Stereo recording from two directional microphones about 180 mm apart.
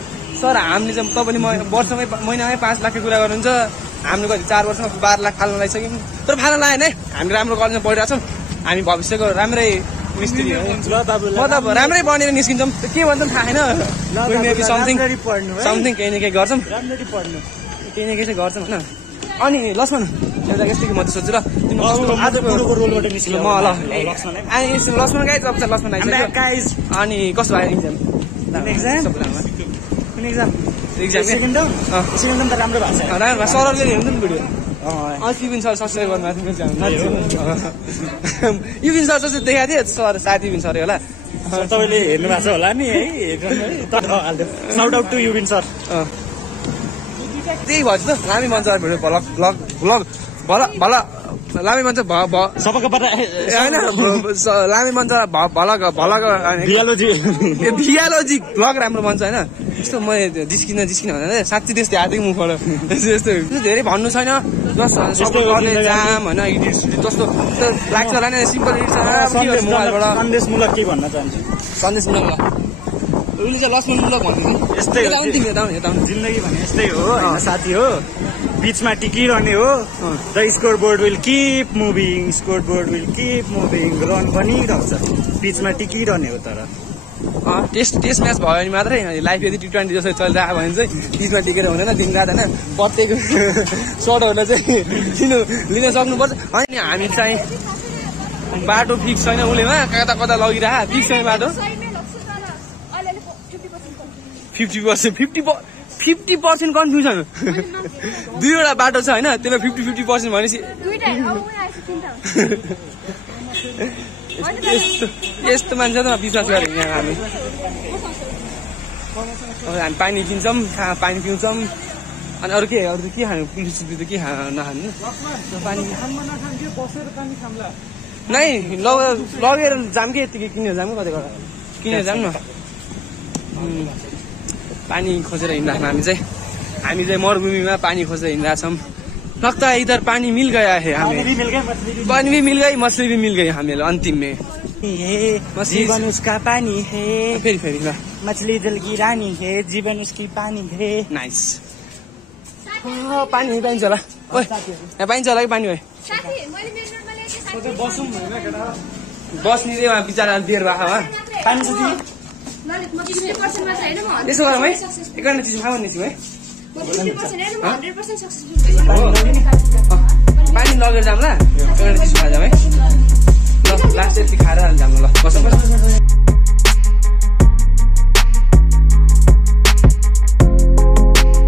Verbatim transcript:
Sir हामीले चाहिँ तपाईँले वर्षमै महिनामै पाँच लाखको कुरा गर्नुहुन्छ, हामीले कति चार वर्षमा बाह्र लाख फाल्न लागिसक्यौँ। तर फाल्न लागेन है, हामी राम्रो कलेजमा पढिरहेको छौँ, हामी भविष्यको राम्रै मिस्त्री हो, मतलब राम्रै बनेर निस्किन्छौँ। के भन्छौँ थाहा छैन, समथिङ समथिङ केही न केही गर्छौँ, केही न केही चाहिँ गर्छौँ होइन। अनि लक्ष्मण एउटा यस्तो कि म त सोध्छु ल म ल लक्ष्मण गाई अब लक्ष्मण आइसक्यो। अनि कस्तो भयो इक्जाम? एक्जाम एक्जाम त राम्रो भएको छ, राम्रो सरले हेर्नु नि भिडियो अस्ति पनि सर सब्सक्राइब गर्नु युबिन सर चाहिँ देखाएको थिएँ सर, साथी युबिन सर होला तपाईँले हेर्नु भएको छ होला नि है। Shout out to युबिन sir. त्यही भन्छ त लामी भन्छ भिडियो भलक भ्लग भ्लग भल भल लामी भन्छ सबैको होइन लामी भन्छ भलक भलक भियालोजी भ्लग राम्रो भन्छ होइन। यस्तो म जिस्किन जिस्किन भन्दा साँच्ची त्यस्तै आएको मुखबाट यस्तो धेरै भन्नु छैन, जस सबै गर्ने जाम होइन एडिट जस्तो लाग्छ होला नि सिम्पल एडिट छ मोबाइलबाट। सन्देशमूलक के भन्न चाहन्छु? सन्देशमूलक उनी चाहिँ लक्ष्मणमूलक भन्नु यस्तै जिन्दगी भने यस्तै हो होइन साथी हो, बिचमा टिकिरहने हो। The score board will keep moving, score board will keep moving, run पनि रहन्छ, बिचमा टिकिरहने हो। तर टेस्ट टेस्ट म्याच भयो भने मात्रै लाइफ यदि टी ट्वेन्टी जसरी चलिरहेको भने चाहिँ बिचमा टिकेर हुँदैन, दिनरात होइन प्रत्येक सर्टहरूलाई चाहिँ लिनु लिन सक्नुपर्छ। अनि हामी चाहिँ बाटो फिक्स छैन, उसलेमा कता कता लगिरह फिक्स छैन बाटो। Fifty percent fifty fifty percent confusion दुईवटा बाटो छ होइन, त्यसमा फिफ्टी फिफ्टी पर्सेन्ट भनेपछि यस्तो यस्तो मान्छे त विश्वास गरेँ यहाँ हामी। अब हामी पानी पिन्छौँ, पानी पिउँछौँ। अनि अरू के अरू के खानु? पुलिस त के नखानु पानी नै लगेर जाम कि यतिकै किनेर जाम कतै कता किनेर जाम न। पानी खोजेर हिँड्दाखेरि हामी चाहिँ हामी चाहिँ मरुभूमिमा पानी खोजेर हिँडिरहेको छौँ। लगता है इधर पानी मिल गया है हमें, पानी भी मिल गई मछली भी मिल गई हमें अंतिम में। जीवन उसका पानी है, फेरि फेरि ल मछली जल की रानी है, जीवन उसकी पानी है। नाइस पानी पाइन्छ होला, ओइ यहाँ पाइन्छ होला कि पानी? हो बस्ने रे वहाँ बिचरा बेर भएको भए पानी छ तिमी यसो गरौँ है, एकान्न चिज खाऊ नि है। पानी लगेर जाम ल, एकान्न चिज खाएर जाम है। ल लास्ट यति खाएर जाम ल, बसौँ बसौँ।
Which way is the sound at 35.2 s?
Centre (ahead or behind).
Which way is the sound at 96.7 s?
10° right (ahead or behind).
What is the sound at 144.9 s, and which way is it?
Speech, 50° left (ahead or behind).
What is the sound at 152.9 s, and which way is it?
Speech, 15° right (ahead or behind).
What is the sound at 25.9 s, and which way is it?
Speech, 10° right (ahead or behind).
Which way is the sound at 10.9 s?
20° right (ahead or behind).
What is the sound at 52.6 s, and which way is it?
Speech, 45° left (ahead or behind).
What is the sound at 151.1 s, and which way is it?
A man's voice, 5° left (ahead or behind).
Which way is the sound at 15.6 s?
Centre (ahead or behind).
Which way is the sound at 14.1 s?
15° right (ahead or behind).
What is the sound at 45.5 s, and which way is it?
Speech, 20° right (ahead or behind).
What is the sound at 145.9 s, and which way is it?
A man's voice, 30° left (ahead or behind).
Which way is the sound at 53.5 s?
10° right (ahead or behind).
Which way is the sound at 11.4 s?
5° right (ahead or behind).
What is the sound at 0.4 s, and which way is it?
A man's voice, 10° right (ahead or behind).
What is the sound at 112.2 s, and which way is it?
A man's voice, 5° right (ahead or behind).